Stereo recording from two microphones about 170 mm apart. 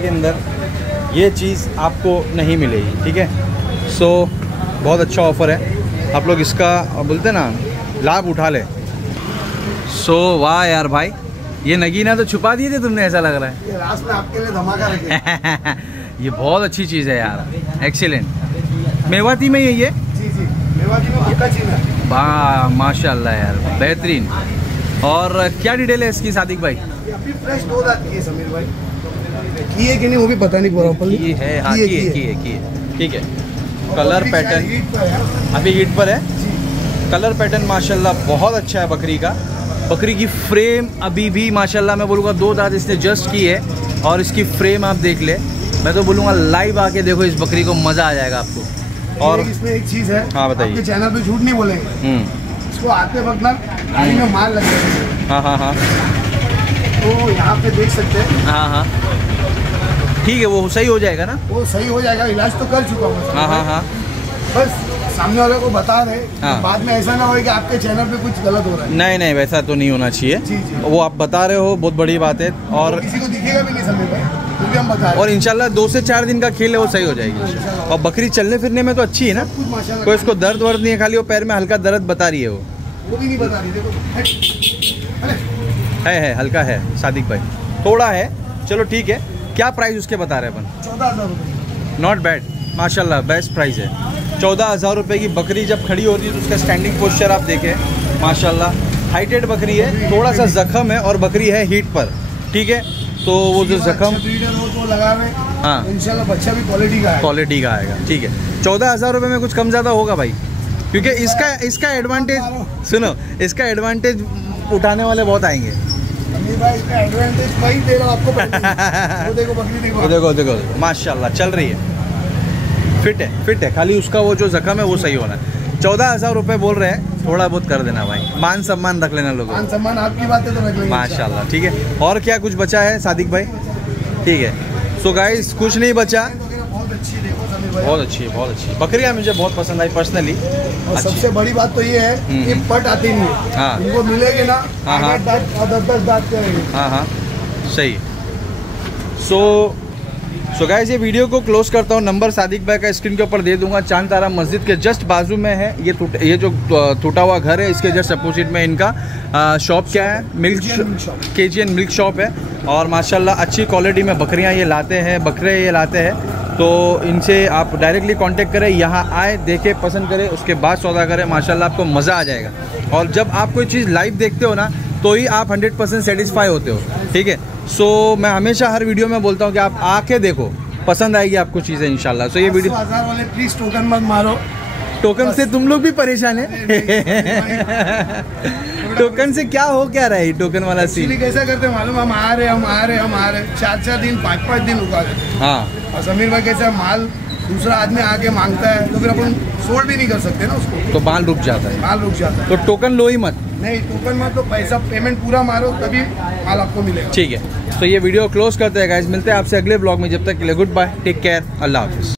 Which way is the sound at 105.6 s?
10° right (ahead or behind).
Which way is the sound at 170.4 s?
10° right (ahead or behind).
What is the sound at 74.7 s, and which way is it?
Speech, centre (ahead or behind).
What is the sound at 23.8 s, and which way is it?
Speech, 10° right (ahead or behind).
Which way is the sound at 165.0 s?
5° right (ahead or behind).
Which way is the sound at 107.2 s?
10° right (ahead or behind).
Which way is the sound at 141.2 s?
40° right (ahead or behind).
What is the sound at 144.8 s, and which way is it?
Speech, 5° right (ahead or behind).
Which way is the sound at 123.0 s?
5° right (ahead or behind).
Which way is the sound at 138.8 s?
5° right (ahead or behind).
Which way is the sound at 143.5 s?
Centre (ahead or behind).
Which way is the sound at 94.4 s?
5° right (ahead or behind).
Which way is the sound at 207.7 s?
10° left (ahead or behind).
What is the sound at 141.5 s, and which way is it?
Speech, 30° right (ahead or behind).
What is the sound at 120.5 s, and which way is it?
Speech, 5° right (ahead or behind).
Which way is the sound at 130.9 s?
5° right (ahead or behind).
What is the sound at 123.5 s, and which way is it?
Speech, 25° right (ahead or behind).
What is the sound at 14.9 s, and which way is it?
A man's voice, 5° right (ahead or behind).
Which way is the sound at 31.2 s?
5° left (ahead or behind).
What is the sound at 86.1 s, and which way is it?
Speech, 5° right (ahead or behind).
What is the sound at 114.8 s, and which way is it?
Speech, 25° right (ahead or behind).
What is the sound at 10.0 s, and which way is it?
A man's voice, centre (ahead or behind).